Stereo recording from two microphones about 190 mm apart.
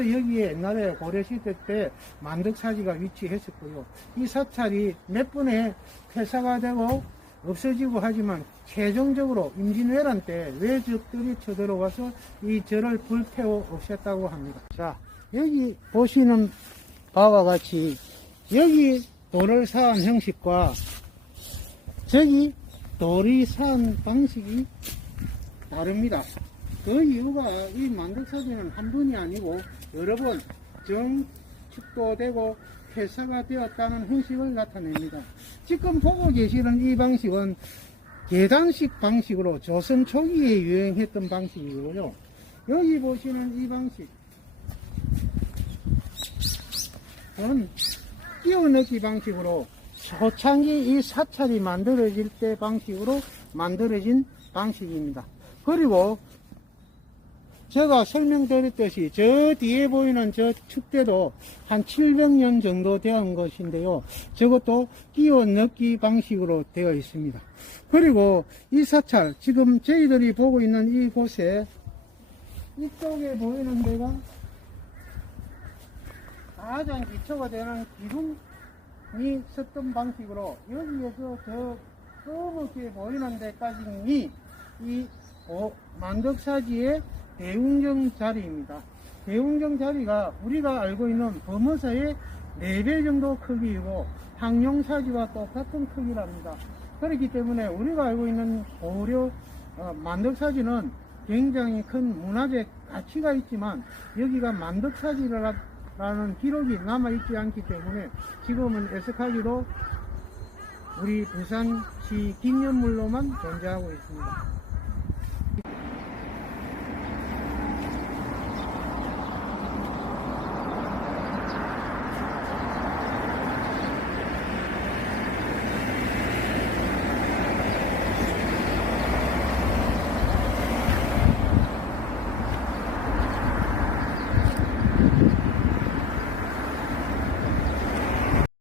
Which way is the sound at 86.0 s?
5° right (ahead or behind).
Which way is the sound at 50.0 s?
35° left (ahead or behind).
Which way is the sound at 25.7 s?
55° left (ahead or behind).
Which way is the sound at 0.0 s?
Centre (ahead or behind).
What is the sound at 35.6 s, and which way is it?
Speech, 70° left (ahead or behind).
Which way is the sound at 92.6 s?
5° right (ahead or behind).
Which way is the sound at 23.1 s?
45° left (ahead or behind).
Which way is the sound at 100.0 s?
5° right (ahead or behind).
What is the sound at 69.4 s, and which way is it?
Speech, 55° left (ahead or behind).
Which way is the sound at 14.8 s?
15° left (ahead or behind).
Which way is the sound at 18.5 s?
50° left (ahead or behind).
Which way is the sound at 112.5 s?
10° right (ahead or behind).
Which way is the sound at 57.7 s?
30° left (ahead or behind).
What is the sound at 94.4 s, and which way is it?
Speech, 5° right (ahead or behind).